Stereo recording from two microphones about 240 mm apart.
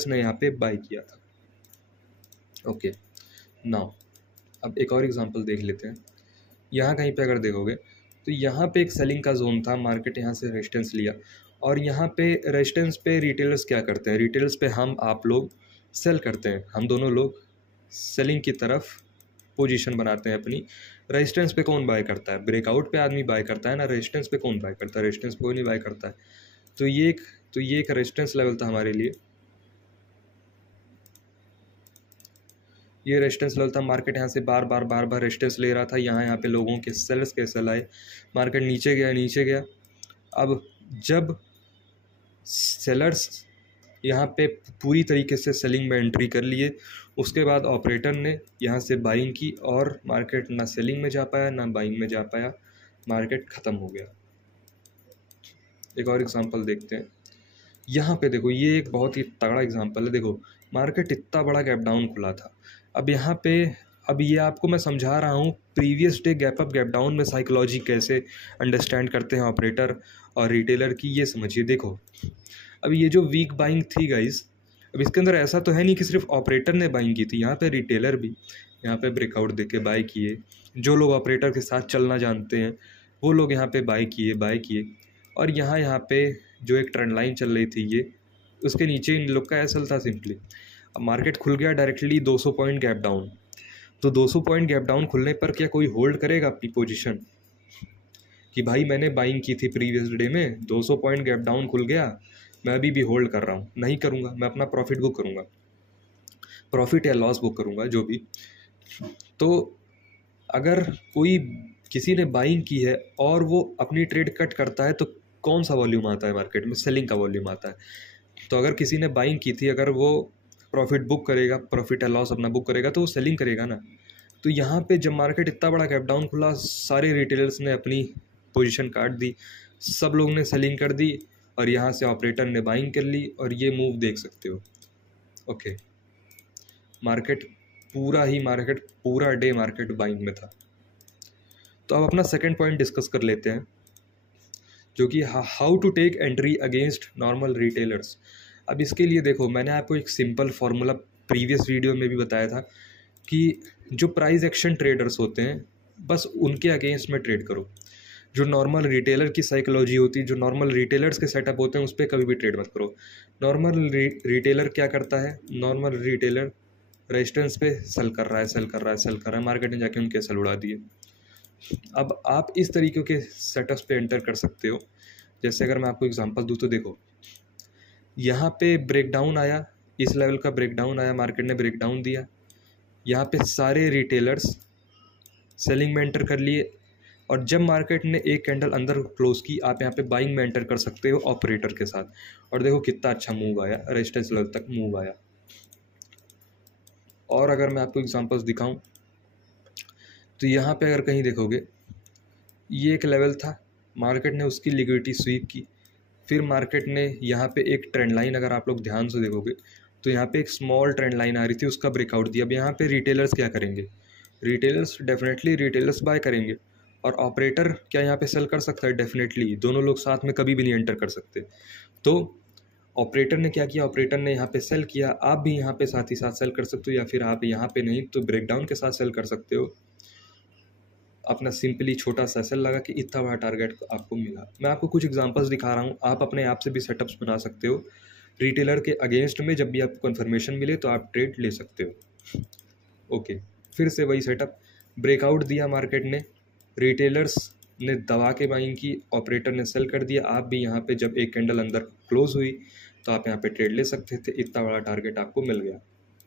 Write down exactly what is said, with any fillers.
ने यहाँ पे बाई किया था। ओके नाउ अब एक और एग्जांपल देख लेते हैं। यहाँ कहीं पे अगर देखोगे तो यहाँ पे एक सेलिंग का जोन था, मार्केट यहाँ से रेजिस्टेंस लिया और यहाँ पे रेजिस्टेंस पे रिटेलर्स क्या करते हैं, रिटेलर्स पे हम आप लोग सेल करते हैं, हम दोनों लोग सेलिंग की तरफ पोजीशन बनाते हैं अपनी। रेजिस्टेंस पे कौन बाय करता है, ब्रेकआउट पे आदमी बाय करता है ना, रेजिस्टेंस पे कौन बाय करता है, रेजिस्टेंस पे कोई नहीं बाय करता है। तो ये एक तो ये एक रेजिस्टेंस लेवल था हमारे लिए, ये रेजिस्टेंस लेवल था। मार्केट यहाँ से बार बार बार बार रेजिस्टेंस ले रहा था, यहाँ यहाँ पे लोगों के सेल्स के सेल आए, मार्केट नीचे गया नीचे गया। अब जब सेलर्स यहाँ पे पूरी तरीके से सेलिंग में एंट्री कर लिए, उसके बाद ऑपरेटर ने यहाँ से बाइंग की और मार्केट ना सेलिंग में जा पाया ना बाइंग में जा पाया, मार्केट ख़त्म हो गया। एक और एग्जांपल देखते हैं। यहाँ पे देखो ये एक बहुत ही तगड़ा एग्जांपल है। देखो मार्केट इतना बड़ा गैप डाउन खुला था। अब यहाँ पे अब ये आपको मैं समझा रहा हूँ previous day gap up gap down में साइकोलॉजी कैसे अंडरस्टैंड करते हैं ऑपरेटर और रिटेलर की, ये समझिए। देखो अब ये जो वीक बाइंग थी गाइस, अब इसके अंदर ऐसा तो है नहीं कि सिर्फ ऑपरेटर ने बाइंग की थी, यहाँ पे रिटेलर भी यहाँ पे ब्रेकआउट देके बाय किए। जो लोग ऑपरेटर के साथ चलना जानते हैं वो लोग यहाँ पे बाय किए बाय किए और यहाँ यहाँ पे जो एक ट्रेंड लाइन चल रही थी ये, उसके नीचे इन लोग का एसल था सिंपली। अब मार्केट खुल गया डायरेक्टली दो सौ पॉइंट गैप डाउन, तो दो सौ पॉइंट गैप डाउन खुलने पर क्या कोई होल्ड करेगा अपनी पोजीशन कि भाई मैंने बाइंग की थी प्रीवियस डे में, दो सौ पॉइंट गैप डाउन खुल गया, मैं अभी भी होल्ड कर रहा हूँ? नहीं करूँगा, मैं अपना प्रॉफिट बुक करूँगा, प्रॉफिट या लॉस बुक करूँगा जो भी। तो अगर कोई किसी ने बाइंग की है और वो अपनी ट्रेड कट करता है तो कौन सा वॉल्यूम आता है मार्केट में? सेलिंग का वॉल्यूम आता है। तो अगर किसी ने बाइंग की थी, अगर वो प्रॉफिट बुक करेगा, प्रॉफिट या लॉस अपना बुक करेगा, तो वो सेलिंग करेगा ना। तो यहाँ पे जब मार्केट इतना बड़ा गैप डाउन खुला, सारे रिटेलर्स ने अपनी पोजीशन काट दी, सब लोग ने सेलिंग कर दी और यहाँ से ऑपरेटर ने बाइंग कर ली और ये मूव देख सकते हो। ओके मार्केट पूरा ही मार्केट पूरा डे मार्केट बाइंग में था। तो अब अपना सेकंड पॉइंट डिस्कस कर लेते हैं जो कि how to take entry against normal retailers. अब इसके लिए देखो मैंने आपको एक सिंपल फार्मूला प्रीवियस वीडियो में भी बताया था कि जो प्राइस एक्शन ट्रेडर्स होते हैं बस उनके अगेंस्ट में ट्रेड करो। जो नॉर्मल रिटेलर की साइकोलॉजी होती है, जो नॉर्मल रिटेलर्स के सेटअप होते हैं, उस पर कभी भी ट्रेड मत करो। नॉर्मल री, रिटेलर क्या करता है, नॉर्मल रिटेलर रेजिस्टेंस पे सेल कर रहा है सेल कर रहा है सेल कर रहा है, मार्केट ने जाके उनके सेल उड़ा दिए। अब आप इस तरीके के सेटअप्स पे एंटर कर सकते हो। जैसे अगर मैं आपको एग्जांपल दूँ तो देखो यहाँ पे ब्रेकडाउन आया, इस लेवल का ब्रेकडाउन आया, मार्केट ने ब्रेकडाउन दिया, यहाँ पे सारे रिटेलर्स सेलिंग में एंटर कर लिए और जब मार्केट ने एक कैंडल अंदर क्लोज की, आप यहाँ पे बाइंग में एंटर कर सकते हो ऑपरेटर के साथ। और देखो कितना अच्छा मूव आया, रेजिस्टेंस लेवल तक मूव आया। और अगर मैं आपको एग्जांपल्स दिखाऊं तो यहाँ पे अगर कहीं देखोगे ये एक लेवल था, मार्केट ने उसकी लिक्विडिटी स्वीप की, फिर मार्केट ने यहाँ पे एक ट्रेंड लाइन, अगर आप लोग ध्यान से देखोगे तो यहाँ पे एक स्मॉल ट्रेंड लाइन आ रही थी, उसका ब्रेकआउट दिया। अब यहाँ पे रिटेलर्स क्या करेंगे, रिटेलर्स डेफिनेटली रिटेलर्स बाय करेंगे और ऑपरेटर क्या यहाँ पे सेल कर सकता है? डेफिनेटली। दोनों लोग साथ में कभी भी नहीं एंटर कर सकते। तो ऑपरेटर ने क्या किया, ऑपरेटर ने यहाँ पे सेल किया, आप भी यहाँ पे साथ ही साथ सेल कर सकते हो, या फिर आप यहाँ पे नहीं तो ब्रेकडाउन के साथ सेल कर सकते हो। अपना सिंपली छोटा सा सेल लगा कि इतना बड़ा टारगेट आपको मिला। मैं आपको कुछ एग्जांपल्स दिखा रहा हूँ, आप अपने आप से भी सेटअप्स बना सकते हो रिटेलर के अगेंस्ट में। जब भी आपको कन्फर्मेशन मिले तो आप ट्रेड ले सकते हो। ओके फिर से वही सेटअप, ब्रेकआउट दिया मार्केट ने, रिटेलर्स ने दबा के बाइंग की, ऑपरेटर ने सेल कर दिया। आप भी यहाँ पे जब एक कैंडल अंदर क्लोज हुई तो आप यहाँ पे ट्रेड ले सकते थे, इतना बड़ा टारगेट आपको मिल गया।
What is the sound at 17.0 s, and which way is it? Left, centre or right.
Speech, left.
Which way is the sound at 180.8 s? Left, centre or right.
Left.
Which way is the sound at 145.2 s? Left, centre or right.
Left.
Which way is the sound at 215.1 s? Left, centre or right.
Left.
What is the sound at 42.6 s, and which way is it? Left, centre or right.
Speech, left.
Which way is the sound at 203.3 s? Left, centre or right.
Left.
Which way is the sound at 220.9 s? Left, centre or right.
Left.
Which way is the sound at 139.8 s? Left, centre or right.
Left.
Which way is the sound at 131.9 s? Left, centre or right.
Left.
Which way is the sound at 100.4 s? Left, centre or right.
Left.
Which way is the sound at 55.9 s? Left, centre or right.
Left.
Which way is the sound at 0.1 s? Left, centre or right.
Left.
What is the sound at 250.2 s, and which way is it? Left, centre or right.
Speech, left.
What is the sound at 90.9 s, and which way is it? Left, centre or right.
Speech, left.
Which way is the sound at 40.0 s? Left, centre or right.
Left.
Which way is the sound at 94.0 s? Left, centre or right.
Left.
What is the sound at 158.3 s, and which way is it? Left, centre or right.
Speech, left.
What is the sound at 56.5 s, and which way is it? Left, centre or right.
Speech, left.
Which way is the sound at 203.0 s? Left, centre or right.
Left.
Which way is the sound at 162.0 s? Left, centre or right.
Left.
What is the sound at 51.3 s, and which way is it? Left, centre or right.
Speech, left.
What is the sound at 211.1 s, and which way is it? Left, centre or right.
Speech, left.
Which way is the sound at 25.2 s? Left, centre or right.
Left.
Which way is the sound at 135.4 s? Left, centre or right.
Left.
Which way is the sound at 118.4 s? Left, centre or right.
Left.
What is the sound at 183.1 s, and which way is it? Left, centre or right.
Speech, left.